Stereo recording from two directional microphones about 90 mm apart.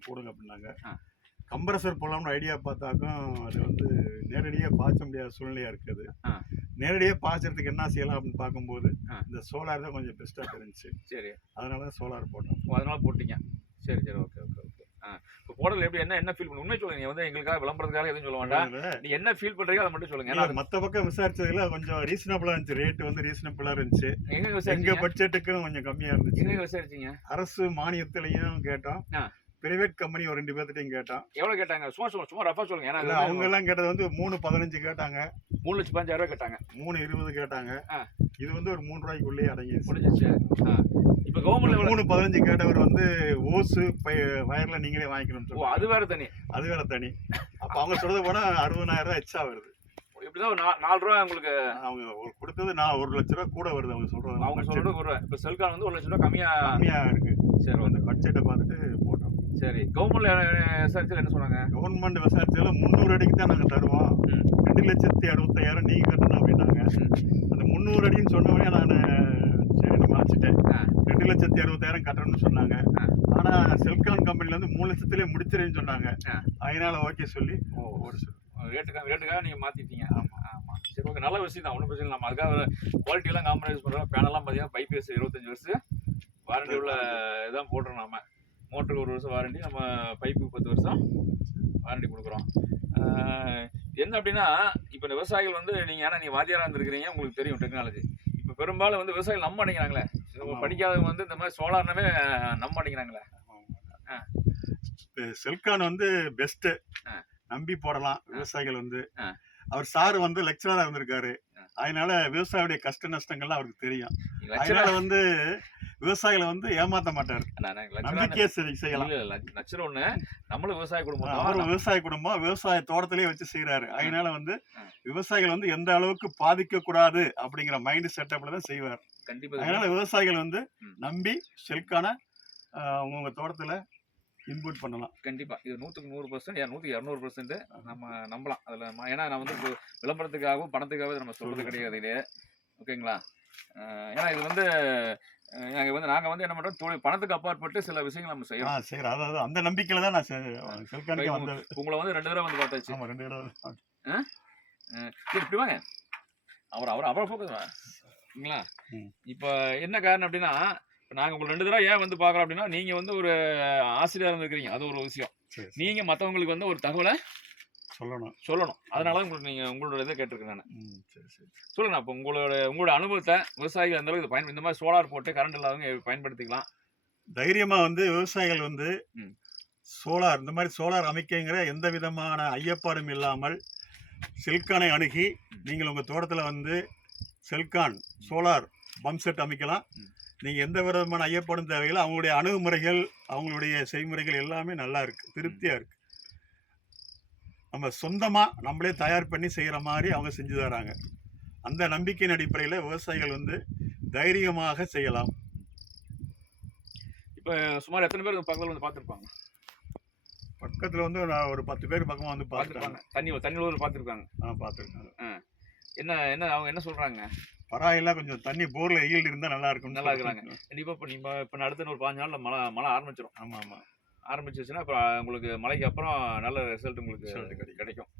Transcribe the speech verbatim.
போடுங்க அப்படின்னாங்க. கம்ப்ரஸர் போடலாம்னு ஐடியா பார்த்தாக்கும் அது வந்து நேரடியாக பாய்ச்ச முடியாத சூழ்நிலையாக இருக்குது. நேரடியாக பாய்ச்சறதுக்கு என்ன செய்யலாம் அப்படின்னு பார்க்கும்போது இந்த சோலார் தான் கொஞ்சம் பெஸ்ட்டாக தெரிஞ்சிச்சு. சரி, அதனால தான் சோலார் போட்டோம். அதனால போட்டிங்க. சரி சரி ஓகே ஓகே ஓகே. ஆ இப்போ போடல எப்படி என்ன என்ன ஃபீல் பண்ணு உண்மை சொல்லுங்க. நீங்கள் வந்து எங்களுக்காக விளம்பரத்துக்காக எதுவும் சொல்ல வேண்டாம். நீங்கள் என்ன ஃபீல் பண்ணுறீங்க அதை மட்டும் சொல்லுங்கள். ஏன்னா மற்ற பக்கம் விசாரிச்சதுல கொஞ்சம் ரீசனபிளாக இருந்துச்சு. ரேட்டு வந்து ரீசனபிளாக இருந்துச்சு. எங்கே விசாரிச்சு எங்கள் பட்ஜெட்டுக்கும் கொஞ்சம் கம்மியாக இருந்துச்சு. எங்கே விசாரிச்சிங்க? அரசு மானியத்திலையும் கேட்டோம், பிரைவேட் கம்பெனி ஒரு ரெண்டு பேர்த்திட்டையும் கேட்டோம். எவ்வளோ கேட்டாங்க? சும்மா சும்மா சும்மா ரஃபா சொல்லுங்க. ஏன்னா அவங்க எல்லாம் கேட்டது வந்து மூணு பதினஞ்சு கேட்டாங்க, மூணு லட்சம் பதினஞ்சாயிரம் ரூபாய் கேட்டாங்க, மூணு இருபது கேட்டாங்க. இது வந்து ஒரு மூணு ரூபாய்க்குள்ளேயே அடங்கி முடிஞ்சிச்சு. இப்போ கவர்மெண்ட்ல மூணு பதினஞ்சு கேட்டவர் வந்து ஓசு வயர்ல நீங்களே வாங்கிக்கணும்னு சொல்லுவோம். அது வேற தனி, அது வேற தனி. அப்போ அவங்க சொல்றது போனா அறுபதாயிரம் ரூபாய் எக்ஸ்ட்ரா வருது. இப்படிதான் நாலு ரூபா உங்களுக்கு அவங்க கொடுத்தது நான் ஒரு லட்ச ரூபா கூட வருது. அவங்க சொல்றது அவங்க சொல்றது ஒரு இப்போ செல்கான் வந்து ஒரு லட்ச ரூபா கம்மியா கம்மியா இருக்கு. சரி, அந்த பட்ஜெட்டை பார்த்துட்டு போட்டோம். சரி, கவர்மெண்ட்ல விசாரிச்சதுல என்ன சொன்னாங்க? கவர்மெண்ட் விசாரிச்சதுல முந்நூறு அடிக்கு தான் நாங்கள் தருவோம், ரெண்டு லட்சத்தி அறுபத்தாயிரம் நீங்க கட்டணும் அப்படின்னாங்க. அந்த முந்நூறு அடின்னு சொன்னவனே நான் சரி மாச்சிட்டேன். ரெண்டு லட்சத்தி அறுபத்தாயிரம் கட்டணும்னு சொன்னாங்க. ஆனா செல்கான் கம்பெனில வந்து மூணு லட்சத்திலே முடிச்சிருன்னு சொன்னாங்க. அதனால ஓகே சொல்லி ஒரு ரேட்டுக்காக ரேட்டுக்காக நீங்கள் மாற்றிட்டீங்க. ஆமாம் ஆமாம் சரி ஓகே, நல்ல விஷயம் தான், ஒன்றும் பிரச்சனை இல்லை. நம்ம அதுக்காக குவாலிட்டியெல்லாம் காம்ப்ரமைஸ் பண்ணுறோம். பேனெல்லாம் பார்த்தீங்கன்னா பைப் பேஸ் இருபத்தஞ்சி வருஷம் வாரண்டி உள்ள இதான் போடுறோம். நம்ம மோட்டருக்கு ஒரு வருஷம் வாரண்டி, நம்ம பைப்புக்கு பத்து வருஷம் வாரண்டி கொடுக்குறோம். என்ன அப்படின்னா இப்போ இந்த விவசாயிகள் வந்து நீங்கள் ஏன்னா நீங்கள் வாத்தியாராக இருந்துருக்கிறீங்க, உங்களுக்கு தெரியும் டெக்னாலஜி. இப்போ பெரும்பாலும் வந்து விவசாயிகள் நம்ப மாட்டேங்கிறாங்களே, படிக்காதவங்க வந்து இந்த மாதிரி சோலார்னாவே நம்ப மாட்டேங்கிறாங்களே. செல்கான் வந்து பெஸ்ட்டு, நம்பி போடலாம். விவசாயிகள் வந்து அவர் சார் வந்து லெக்சரரா இருந்திருக்காரு, அதனால விவசாயியுடைய கஷ்ட நஷ்டங்கள்லாம் அவருக்கு தெரியும். அதனால வந்து விவசாயிகளை வந்து ஏமாத்த மாட்டாரு, நம்பிக்கையை செய்யலாம். லட்சம் ஒண்ணு நம்மளும் விவசாய குடும்பம், அவரும் விவசாய குடும்பம், விவசாய தோட்டத்திலேயே வச்சு செய்யறாரு. அதனால வந்து விவசாயிகள் வந்து எந்த அளவுக்கு பாதிக்க கூடாது அப்படிங்கிற மைண்ட் செட்டப்ல தான் செய்வார். கண்டிப்பா. அதனால விவசாயிகள் வந்து நம்பி செல்கான உங்க தோட்டத்துல இன்புட் பண்ணலாம். கண்டிப்பா இது நூற்றுக்கு நூறு பர்சன்ட் நூற்றுக்கு இரநூறு பர்சன்ட் நம்ம நம்பலாம் அதில். ஏன்னா நான் வந்து விளம்பரத்துக்காகவும் பணத்துக்காகவும் நம்ம சொல்றது கிடையாது இது, ஓகேங்களா? ஏன்னா இது வந்து நாங்கள் வந்து நாங்கள் வந்து என்ன பண்ணுறோம், தொழில் பணத்துக்கு அப்பாற்பட்டு சில விஷயங்கள் நம்ம செய்யறோம். சரி, அதாவது அந்த நம்பிக்கையில் தான் நான் செல்கானுக்கு வந்தது. உங்களை வந்து ரெண்டு தடவை வந்து பார்த்தாச்சு. ஆமாம், ரெண்டு தடவை. ஆ சரி, இப்படி வாங்க. அவர் அவர் அவ்வளோ ஃபோக்கஸ் வாங்களா. இப்போ என்ன காரணம் அப்படின்னா, நாங்கள் உங்களுக்கு ரெண்டு தடவை ஏன் வந்து பார்க்குறோம் அப்படின்னா, நீங்கள் வந்து ஒரு ஆசிரியராக இருந்திருக்கிறீங்க, அது ஒரு விஷயம். நீங்கள் மற்றவங்களுக்கு வந்து ஒரு தகவலை சொல்லணும் சொல்லணும் அதனால உங்களுக்கு நீங்கள் உங்களோட இதை கேட்டிருக்கேன் நான். சரி சரி சொல்லுங்க. அப்போ உங்களோட உங்களோட அனுபவத்தை விவசாயிகள் அந்த அளவுக்கு பயன் இந்த மாதிரி சோலார் போட்டு கரண்ட் இல்லாதவங்க பயன்படுத்திக்கலாம். தைரியமாக வந்து விவசாயிகள் வந்து சோலார் இந்த மாதிரி சோலார் அமைக்கிற எந்த விதமான ஐயப்பாடும் இல்லாமல் செல்கானை அணுகி நீங்கள் உங்கள் தோட்டத்தில் வந்து செல்கான் சோலார் பம்ப் செட் அமைக்கலாம். நீங்கள் எந்த விதமான ஐயப்பாடும் தேவையில்லை. அவங்களுடைய அணுகுமுறைகள் அவங்களுடைய செய்முறைகள் எல்லாமே நல்லா இருக்குது, திருப்தியாக இருக்குது. நம்ம சொந்தமாக நம்மளே தயார் பண்ணி செய்கிற மாதிரி அவங்க செஞ்சு தராங்க. அந்த நம்பிக்கையின் அடிப்படையில் விவசாயிகள் வந்து தைரியமாக செய்யலாம். இப்போ சுமார் எத்தனை பேர் பக்கத்தில் வந்து பார்த்துருப்பாங்க? பக்கத்தில் வந்து நான் ஒரு பத்து பேர் பக்கமாக வந்து பார்த்துருப்பாங்க. தண்ணி தண்ணி ஊர் பார்த்துருக்காங்க. ஆ பார்த்துருக்காங்க. ஆ என்ன என்ன அவங்க என்ன சொல்கிறாங்க? பரவாயில்ல, கொஞ்சம் தண்ணி போரில் ஈல்டு இருந்தால் நல்லா இருக்கும், நல்லா இருக்கிறாங்க. கண்டிப்பாக இப்போ நீங்கள் இப்போ அடுத்த ஒரு பாஞ்சு நாளில் மழை மழை ஆரம்பிச்சிடும். ஆமாம் ஆமாம் ஆரம்பிச்சிருச்சுன்னா அப்புறம் உங்களுக்கு மழைக்கு அப்புறம் நல்ல ரிசல்ட் உங்களுக்கு கிடைக்கும்.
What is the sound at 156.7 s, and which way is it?
Speech, 65° right (ahead or behind).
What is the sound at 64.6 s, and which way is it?
Speech, 35° left (ahead or behind).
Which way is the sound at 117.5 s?
35° right (ahead or behind).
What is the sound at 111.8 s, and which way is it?
Speech, 15° left (ahead or behind).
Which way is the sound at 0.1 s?
30° left (ahead or behind).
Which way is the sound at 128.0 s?
Centre (ahead or behind).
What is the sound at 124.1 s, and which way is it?
Speech, 20° left (ahead or behind).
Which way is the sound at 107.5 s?
35° left (ahead or behind).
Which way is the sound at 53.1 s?
30° left (ahead or behind).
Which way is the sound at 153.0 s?
20° left (ahead or behind).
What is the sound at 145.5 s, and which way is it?
Speech, 65° right (ahead or behind).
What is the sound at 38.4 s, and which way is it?
Speech, 20° left (ahead or behind).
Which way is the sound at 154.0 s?
35° right (ahead or behind).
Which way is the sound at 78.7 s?
40° right (ahead or behind).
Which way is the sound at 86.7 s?
15° right (ahead or behind).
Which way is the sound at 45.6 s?
50° right (ahead or behind).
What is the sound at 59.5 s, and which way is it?
Speech, 35° right (ahead or behind).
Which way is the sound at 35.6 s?
30° right (ahead or behind).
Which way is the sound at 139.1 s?
45° right (ahead or behind).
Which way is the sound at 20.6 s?
5° left (ahead or behind).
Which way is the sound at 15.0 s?
35° right (ahead or behind).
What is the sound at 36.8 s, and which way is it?
Speech, 30° left (ahead or behind).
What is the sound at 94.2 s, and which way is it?
Speech, 50° right (ahead or behind).